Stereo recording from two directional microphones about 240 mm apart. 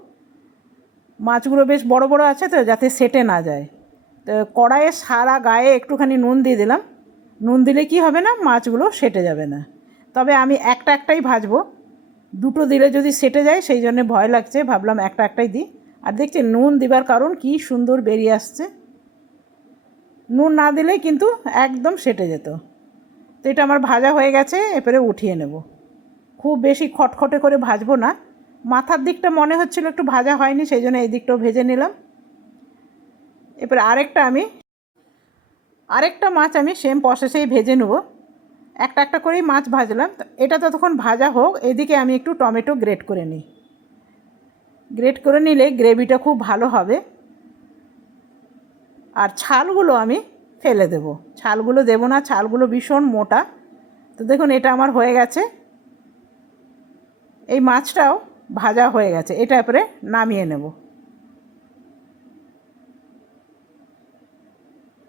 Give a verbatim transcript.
মাছগুলো বেশ বড় বড় আছে তো, যাতে সেটে না যায়। তো কড়াইয়ে সারা গায়ে একটুখানি নুন দিয়ে দিলাম। নুন দিলে কি হবে না, মাছগুলো সেটে যাবে না। তবে আমি একটা একটাই ভাজবো, দুটো দিলে যদি সেটে যায় সেই জন্য ভয় লাগছে, ভাবলাম একটা একটাই দিই। আর দেখছি নুন দিবার কারণ কি সুন্দর বেরিয়ে আসছে, নুন না দিলেই কিন্তু একদম সেটে যেত। তো এটা আমার ভাজা হয়ে গেছে, এরপরে উঠিয়ে নেব। খুব বেশি খটখটে করে ভাজবো না, মাথার দিকটা মনে হচ্ছিল একটু ভাজা হয়নি, সেই জন্য এই দিকটাও ভেজে নিলাম। এরপরে আরেকটা আমি আরেকটা মাছ আমি সেম প্রসেসেই ভেজে নেব। একটা একটা করেই মাছ ভাজলাম। এটা ততক্ষণ ভাজা হোক, এদিকে আমি একটু টমেটো গ্রেট করে নিই। গ্রেট করে নিলে গ্রেভিটা খুব ভালো হবে। আর ছালগুলো আমি ফেলে দেব, ছালগুলো দেব না, ছালগুলো ভীষণ মোটা। তো দেখুন এটা আমার হয়ে গেছে, এই মাছটাও ভাজা হয়ে গেছে। এটা এরপরে নামিয়ে নেব।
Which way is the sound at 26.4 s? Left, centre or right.
Centre.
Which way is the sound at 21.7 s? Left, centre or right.
Centre.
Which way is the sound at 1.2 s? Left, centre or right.
Centre.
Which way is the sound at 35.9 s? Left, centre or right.
Centre.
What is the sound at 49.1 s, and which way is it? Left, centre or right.
A woman's voice, centre.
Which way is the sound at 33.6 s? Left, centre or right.
Centre.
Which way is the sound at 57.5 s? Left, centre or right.
Centre.